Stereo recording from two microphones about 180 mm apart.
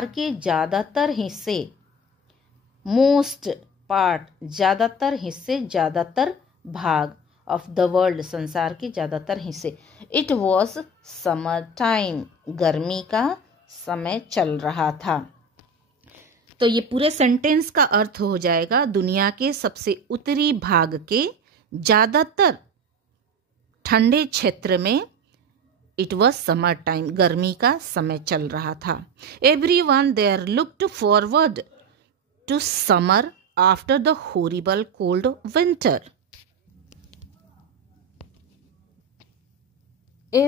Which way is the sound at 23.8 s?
65° right (ahead or behind).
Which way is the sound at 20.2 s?
60° right (ahead or behind).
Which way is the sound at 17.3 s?
50° right (ahead or behind).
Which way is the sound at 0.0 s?
Centre (ahead or behind).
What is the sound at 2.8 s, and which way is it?
Speech, centre (ahead or behind).